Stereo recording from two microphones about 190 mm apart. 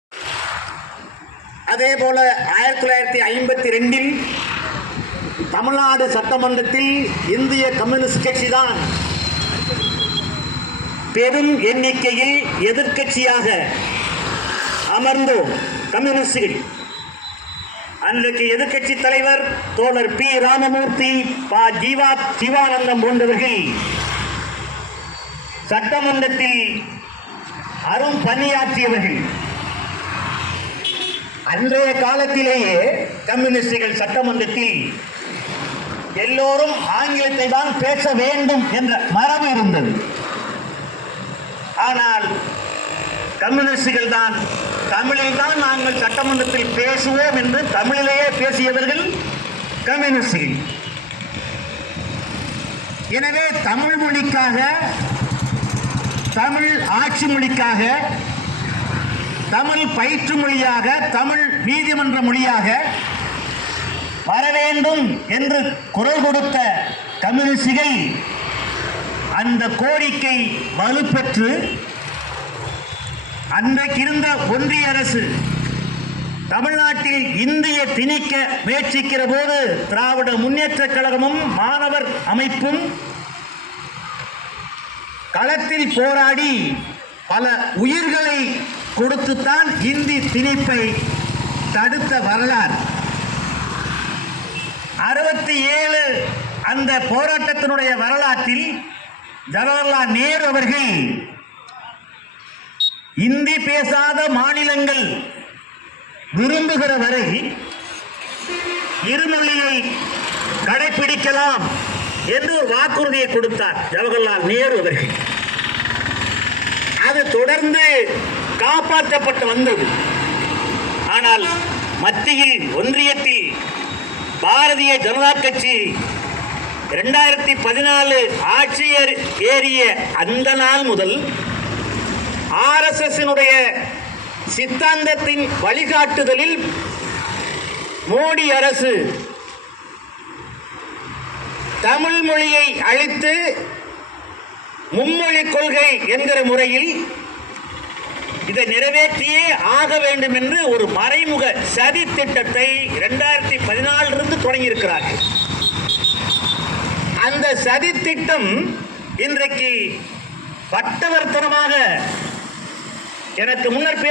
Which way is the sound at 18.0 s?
35° left (ahead or behind).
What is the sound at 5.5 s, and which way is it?
A man's voice, 35° left (ahead or behind).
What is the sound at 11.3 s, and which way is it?
A man's voice, 30° left (ahead or behind).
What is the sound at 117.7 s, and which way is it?
A man's voice, 80° right.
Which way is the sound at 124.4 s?
60° right (ahead or behind).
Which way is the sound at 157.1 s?
70° right (ahead or behind).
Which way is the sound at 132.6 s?
75° right (ahead or behind).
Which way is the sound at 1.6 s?
30° left (ahead or behind).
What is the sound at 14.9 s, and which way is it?
A man's voice, 35° left (ahead or behind).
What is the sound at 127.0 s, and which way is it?
A man's voice, 60° right (ahead or behind).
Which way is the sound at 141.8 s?
65° right (ahead or behind).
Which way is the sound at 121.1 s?
60° right (ahead or behind).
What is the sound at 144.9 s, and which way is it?
A man's voice, 65° right (ahead or behind).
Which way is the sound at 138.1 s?
65° right (ahead or behind).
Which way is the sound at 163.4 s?
65° right (ahead or behind).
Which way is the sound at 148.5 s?
65° right (ahead or behind).